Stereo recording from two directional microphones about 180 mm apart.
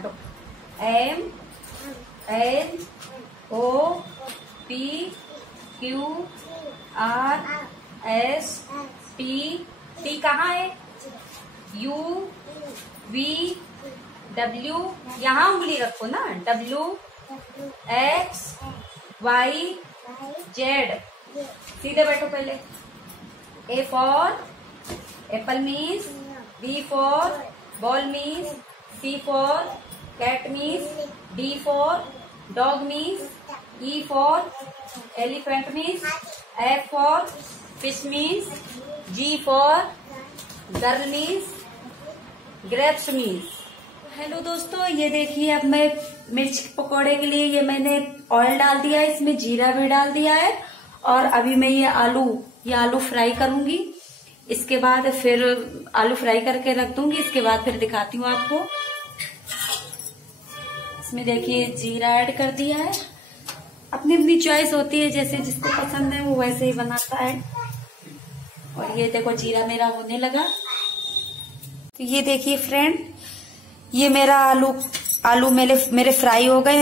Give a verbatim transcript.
M N O P Q R S T T कहाँ है? U V W यहाँ उंगली रखो ना। W X Y Z सीधे बैठो पहले। A for apple means, B for ball means, C for cat means, D for dog means, E for elephant means, F for fish means, G for girl means, grapes means। Hello दोस्तों, ये देखिए अब मैं मिर्च पकौड़े के लिए ये मैंने ऑयल डाल दिया है, इसमें जीरा भी डाल दिया है और अभी मैं ये आलू ये आलू फ्राई करूंगी। इसके बाद फिर आलू फ्राई करके रख दूंगी, इसके बाद फिर दिखाती हूँ आपको। इसमें देखिए जीरा ऐड कर दिया है। अपनी अपनी चॉइस होती है, जैसे जिसको पसंद है वो वैसे ही बनाता है। और ये देखो जीरा मेरा होने लगा। तो ये देखिए फ्रेंड, ये मेरा आलू आलू मेरे मेरे फ्राई हो गए।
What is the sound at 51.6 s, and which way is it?
A woman's voice, 15° left (ahead or behind).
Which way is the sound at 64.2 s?
5° right (ahead or behind).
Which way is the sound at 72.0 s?
Centre (ahead or behind).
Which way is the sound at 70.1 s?
25° left (ahead or behind).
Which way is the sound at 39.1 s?
15° right (ahead or behind).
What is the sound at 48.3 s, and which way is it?
Speech, 10° left (ahead or behind).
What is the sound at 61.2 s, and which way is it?
A woman's voice, 25° left (ahead or behind).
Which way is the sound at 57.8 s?
Centre (ahead or behind).